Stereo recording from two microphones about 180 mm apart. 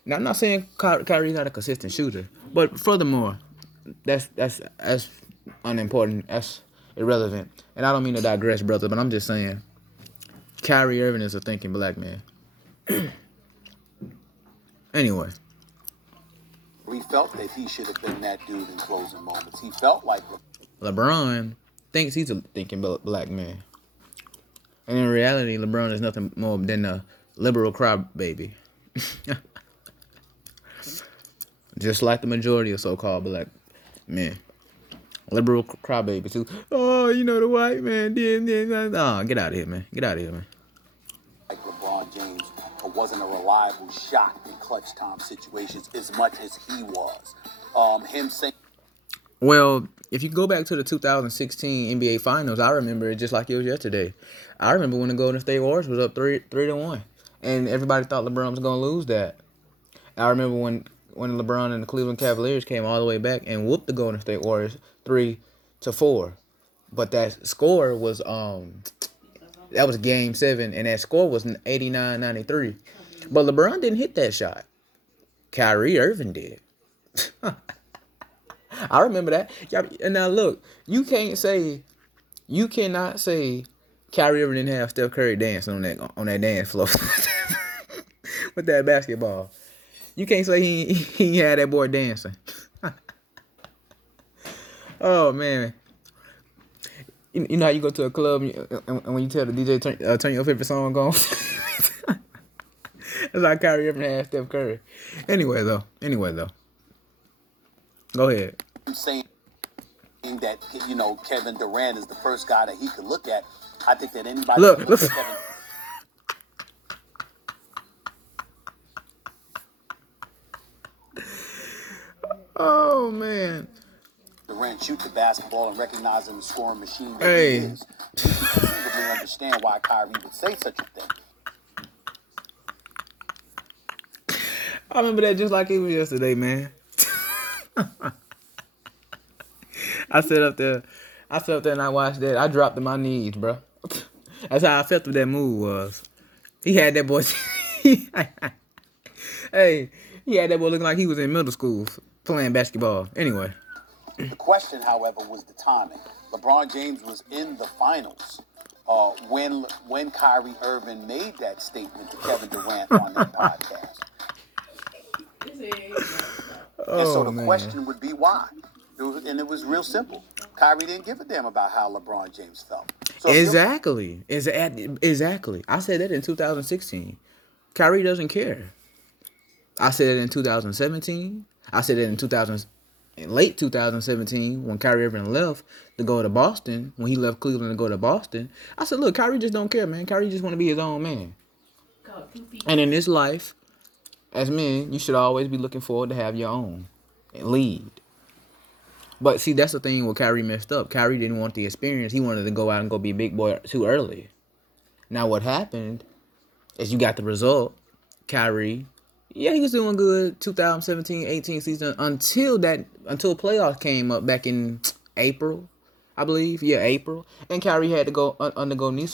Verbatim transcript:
Now, I'm not saying Kyrie's not a consistent shooter, but furthermore, that's that's that's unimportant. That's irrelevant. And I don't mean to digress, brother, but I'm just saying Kyrie Irving is a thinking black man. Anyway. We felt that he should have been that dude in closing moments. He felt like Le- LeBron thinks he's a thinking black man. And in reality, LeBron is nothing more than a liberal crybaby. Just like the majority of so-called black men. Liberal crybabies who, oh, you know, the white man did this. Oh, get out of here, man. Get out of here, man. Like LeBron James wasn't a reliable shot in clutch time situations as much as he was. Um, him saying. Well, if you go back to the two thousand sixteen N B A Finals, I remember it just like it was yesterday. I remember when the Golden State Warriors was up three three to one, and everybody thought LeBron was gonna lose that. I remember when when LeBron and the Cleveland Cavaliers came all the way back and whooped the Golden State Warriors three to four, but that score was um. That was game seven, and that score was eighty-nine ninety-three. But LeBron didn't hit that shot. Kyrie Irving did. I remember that. And now, look, you can't say, you cannot say Kyrie Irving didn't have Steph Curry dancing on that on that dance floor with that basketball. You can't say he, he had that boy dancing. Oh, man. You know how you go to a club and when you tell the D J turn, uh, turn your favorite song on? That's like Kyrie Irving had Steph Curry. Anyway, though. Anyway, though. Go ahead. I'm saying that, you know, Kevin Durant is the first guy that he could look at. I think that anybody look, can look, look at Kevin. Oh, man. Durant shoot the basketball and recognizing the scoring machine that hey. he is. You can understand why Kyrie would say such a thing. I remember that just like it was yesterday, man. I sat up there, I sat up there and I watched that. I dropped to my knees, bro. That's how I felt what that move was. He had that boy. Hey, he had that boy looking like he was in middle school playing basketball. Anyway. The question, however, was the timing. LeBron James was in the finals uh, when when Kyrie Irving made that statement to Kevin Durant on that podcast. Oh, and so the man. question would be why. It was, and it was real simple. Kyrie didn't give a damn about how LeBron James felt. So exactly. Exactly. I said that in two thousand sixteen. Kyrie doesn't care. I said it in two thousand seventeen. I said it in two thousand. In late two thousand seventeen, when Kyrie Irving left to go to Boston, when he left Cleveland to go to Boston, I said, look, Kyrie just don't care, man. Kyrie just want to be his own man. And in this life, as men, you should always be looking forward to have your own and lead. But see, that's the thing where Kyrie messed up. Kyrie didn't want the experience. He wanted to go out and go be a big boy too early. Now what happened is you got the result. Kyrie... Yeah, he was doing good two thousand seventeen eighteen season until that until playoffs came up back in April, I believe. Yeah, April. And Kyrie had to go uh, undergo knee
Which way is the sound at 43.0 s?
50° right (ahead or behind).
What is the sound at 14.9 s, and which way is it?
Speech, 20° left (ahead or behind).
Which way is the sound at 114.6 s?
10° left (ahead or behind).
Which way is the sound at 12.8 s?
20° left (ahead or behind).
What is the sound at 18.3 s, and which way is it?
Speech, 40° right (ahead or behind).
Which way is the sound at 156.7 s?
40° right (ahead or behind).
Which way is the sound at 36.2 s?
30° left (ahead or behind).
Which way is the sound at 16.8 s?
45° right (ahead or behind).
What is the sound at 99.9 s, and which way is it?
Speech, 20° left (ahead or behind).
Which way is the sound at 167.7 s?
35° right (ahead or behind).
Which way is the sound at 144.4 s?
10° left (ahead or behind).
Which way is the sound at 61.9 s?
5° right (ahead or behind).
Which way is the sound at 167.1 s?
50° right (ahead or behind).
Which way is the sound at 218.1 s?
25° left (ahead or behind).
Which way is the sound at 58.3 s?
10° left (ahead or behind).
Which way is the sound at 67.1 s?
10° left (ahead or behind).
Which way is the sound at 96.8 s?
15° left (ahead or behind).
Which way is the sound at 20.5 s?
20° left (ahead or behind).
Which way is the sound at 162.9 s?
10° left (ahead or behind).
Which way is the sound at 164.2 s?
15° left (ahead or behind).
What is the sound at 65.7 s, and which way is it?
Speech, 30° left (ahead or behind).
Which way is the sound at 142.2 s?
5° left (ahead or behind).